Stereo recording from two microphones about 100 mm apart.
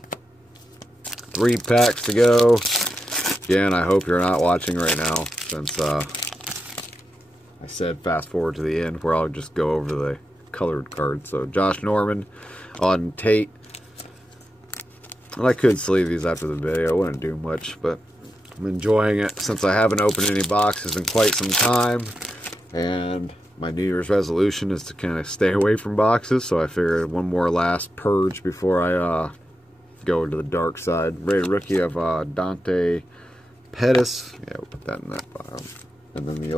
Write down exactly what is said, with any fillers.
Three packs to go. Again, I hope you're not watching right now, since uh, I said fast forward to the end where I'll just go over the colored cards. So Josh Norman on Tate. And I could sleeve these after the video. I wouldn't do much, but I'm enjoying it since I haven't opened any boxes in quite some time. And my New Year's resolution is to kind of stay away from boxes. So I figured one more last purge before I uh, go into the dark side. Rated rookie of uh, Dante Pettis. Yeah, we'll put that in that bottom. And then the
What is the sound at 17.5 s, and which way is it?
Speech, 5° left (ahead or behind).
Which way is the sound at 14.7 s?
15° left (ahead or behind).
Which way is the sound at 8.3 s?
Centre (ahead or behind).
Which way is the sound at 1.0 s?
Centre (ahead or behind).